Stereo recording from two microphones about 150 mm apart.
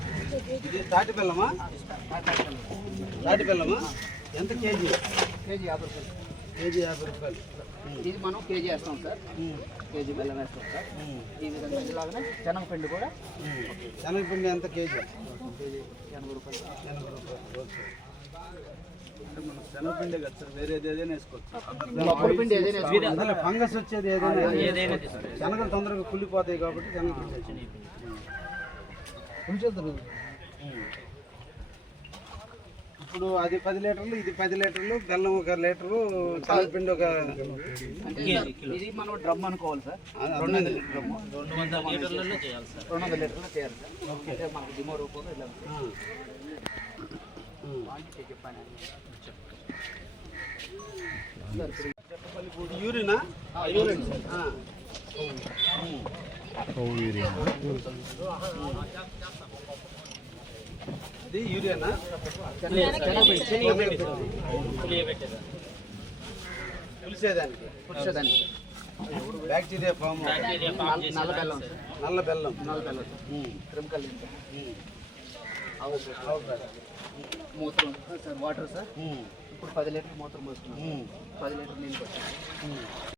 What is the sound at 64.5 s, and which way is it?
A man's voice, 10° right (ahead or behind).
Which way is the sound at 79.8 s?
10° right (ahead or behind).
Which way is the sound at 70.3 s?
5° right (ahead or behind).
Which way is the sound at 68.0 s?
20° right (ahead or behind).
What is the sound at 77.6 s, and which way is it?
Speech, 5° right (ahead or behind).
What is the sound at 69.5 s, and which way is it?
Speech, 20° left (ahead or behind).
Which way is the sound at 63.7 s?
20° left (ahead or behind).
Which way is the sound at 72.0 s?
20° left (ahead or behind).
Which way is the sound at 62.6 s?
10° right (ahead or behind).